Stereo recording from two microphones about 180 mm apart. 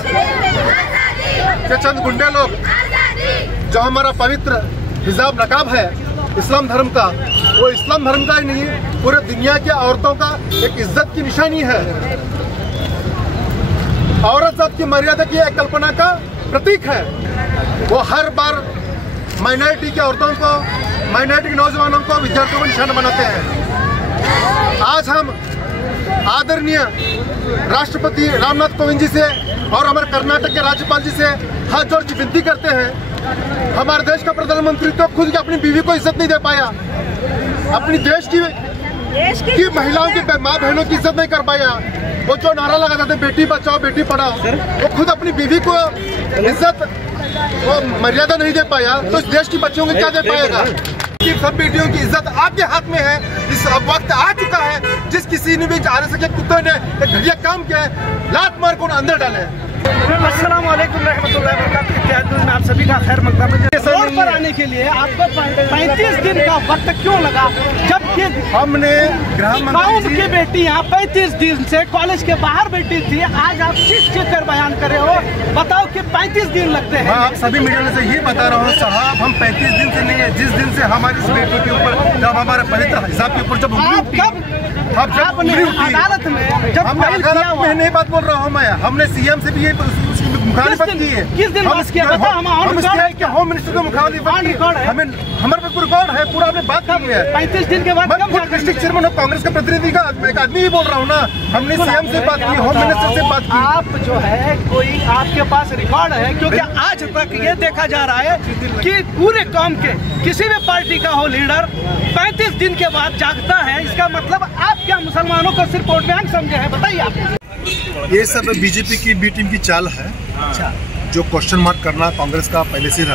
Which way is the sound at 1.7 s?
5° right (ahead or behind).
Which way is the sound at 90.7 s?
15° right (ahead or behind).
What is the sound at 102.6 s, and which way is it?
Vehicle, 10° right (ahead or behind).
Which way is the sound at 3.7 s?
5° right (ahead or behind).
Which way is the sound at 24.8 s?
Centre (ahead or behind).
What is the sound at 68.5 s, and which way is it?
Speech, 20° right (ahead or behind).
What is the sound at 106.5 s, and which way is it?
Speech, 5° left (ahead or behind).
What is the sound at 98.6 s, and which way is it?
Speech, 15° right (ahead or behind).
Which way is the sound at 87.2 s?
20° right (ahead or behind).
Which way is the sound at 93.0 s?
10° right (ahead or behind).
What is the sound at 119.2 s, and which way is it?
Speech, 10° left (ahead or behind).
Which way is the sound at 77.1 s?
15° right (ahead or behind).